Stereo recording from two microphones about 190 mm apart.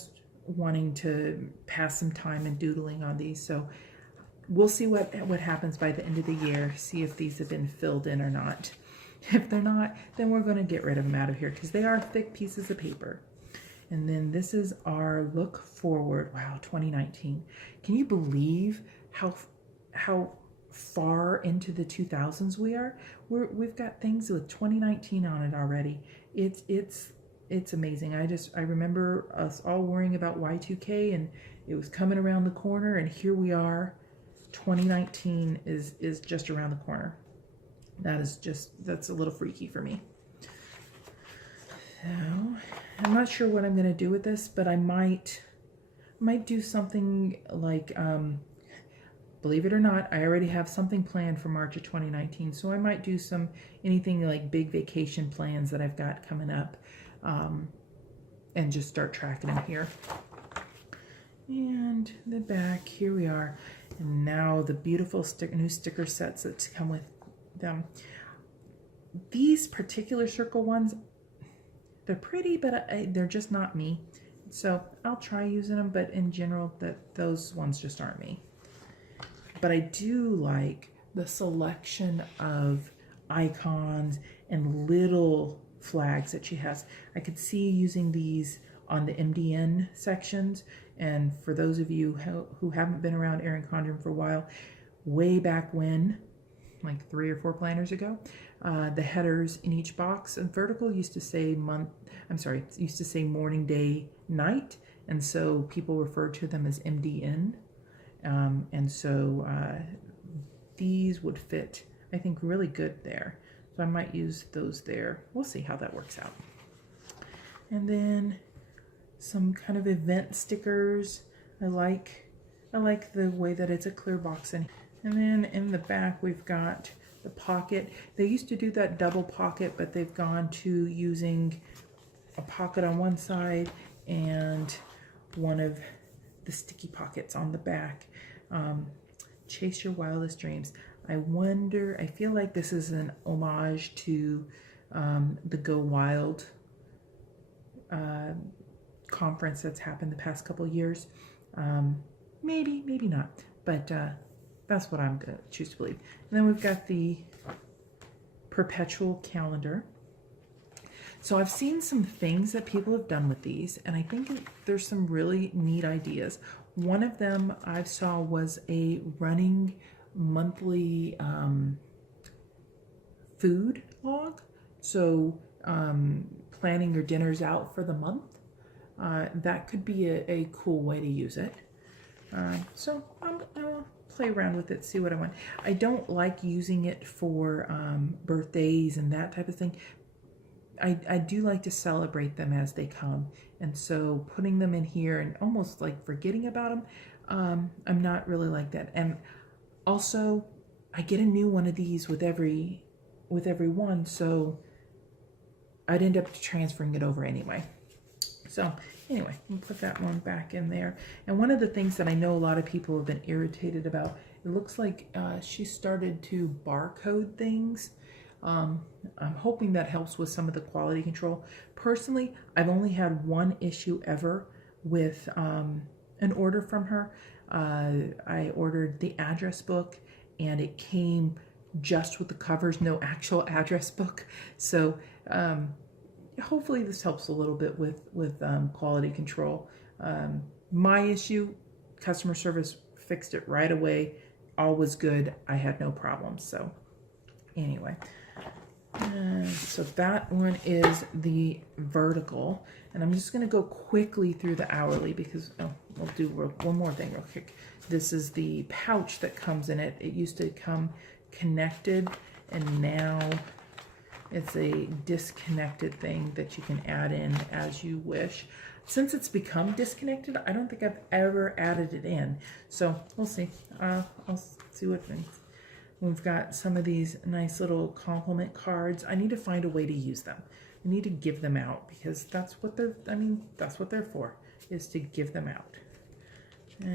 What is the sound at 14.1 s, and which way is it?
A woman's voice, 55° right (ahead or behind).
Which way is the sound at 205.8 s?
55° right (ahead or behind).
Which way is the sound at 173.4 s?
55° right (ahead or behind).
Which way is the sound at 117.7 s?
55° right (ahead or behind).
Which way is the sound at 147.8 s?
55° right (ahead or behind).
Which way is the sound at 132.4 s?
55° right (ahead or behind).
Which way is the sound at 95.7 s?
55° right (ahead or behind).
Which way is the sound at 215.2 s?
60° right (ahead or behind).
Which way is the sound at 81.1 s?
60° right (ahead or behind).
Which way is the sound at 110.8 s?
50° right (ahead or behind).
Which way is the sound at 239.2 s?
55° right (ahead or behind).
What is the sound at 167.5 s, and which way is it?
Speech, 55° right (ahead or behind).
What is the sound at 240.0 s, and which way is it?
Speech, 55° right (ahead or behind).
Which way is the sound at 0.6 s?
50° right (ahead or behind).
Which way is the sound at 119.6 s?
50° right (ahead or behind).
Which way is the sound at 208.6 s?
55° right (ahead or behind).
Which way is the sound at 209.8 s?
55° right (ahead or behind).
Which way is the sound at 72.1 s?
50° right (ahead or behind).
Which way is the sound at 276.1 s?
55° right (ahead or behind).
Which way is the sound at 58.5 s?
55° right (ahead or behind).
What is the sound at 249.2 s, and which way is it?
Speech, 55° right (ahead or behind).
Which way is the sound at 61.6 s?
55° right (ahead or behind).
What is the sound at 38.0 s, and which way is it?
Speech, 50° right (ahead or behind).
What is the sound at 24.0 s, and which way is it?
Speech, 55° right (ahead or behind).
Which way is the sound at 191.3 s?
55° right (ahead or behind).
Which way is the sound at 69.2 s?
50° right (ahead or behind).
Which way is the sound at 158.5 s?
55° right (ahead or behind).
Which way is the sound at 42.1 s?
55° right (ahead or behind).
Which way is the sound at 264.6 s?
55° right (ahead or behind).